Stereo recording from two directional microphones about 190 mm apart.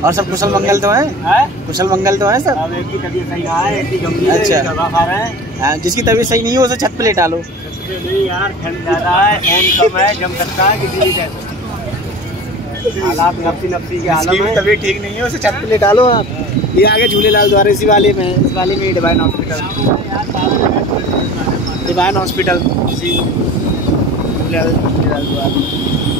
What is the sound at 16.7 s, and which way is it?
Speech, 55° left (ahead or behind).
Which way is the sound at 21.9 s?
5° left (ahead or behind).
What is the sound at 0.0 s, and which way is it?
Speech, 15° right (ahead or behind).